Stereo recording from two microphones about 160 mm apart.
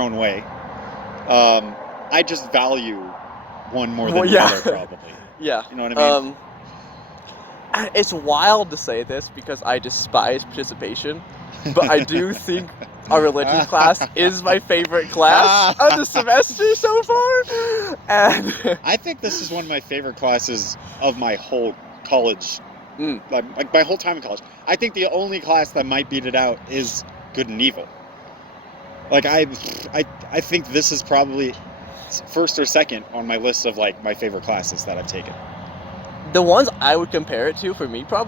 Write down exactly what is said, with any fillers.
own way. Um, I just value one more than well, yeah. the other, probably. Yeah. You know what I mean? Um, it's wild to say this because I despise participation, but I do think our religion class is my favorite class of the semester so far. And I think this is one of my favorite classes of my whole college, mm. like, like my whole time in college. I think the only class that might beat it out is Good and Evil. Like, I, I, I think this is probably first or second on my list of, like, my favorite classes that I've taken. The ones I would compare it to, for me, probably,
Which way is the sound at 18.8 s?
65° right (ahead or behind).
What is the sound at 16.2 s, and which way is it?
Speech, 10° left (ahead or behind).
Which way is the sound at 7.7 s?
10° left (ahead or behind).